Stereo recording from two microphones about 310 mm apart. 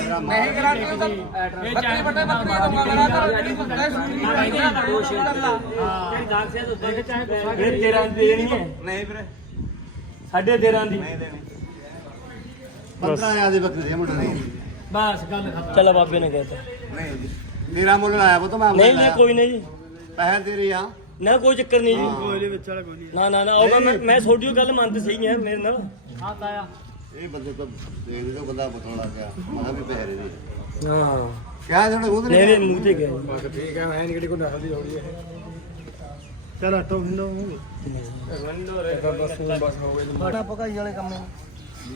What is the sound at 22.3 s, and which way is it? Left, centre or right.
A man's voice, right.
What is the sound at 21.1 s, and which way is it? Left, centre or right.
A man's voice, left.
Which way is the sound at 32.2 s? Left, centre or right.
Left.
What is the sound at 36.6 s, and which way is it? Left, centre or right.
A man's voice, right.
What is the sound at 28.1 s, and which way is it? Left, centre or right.
A man's voice, centre.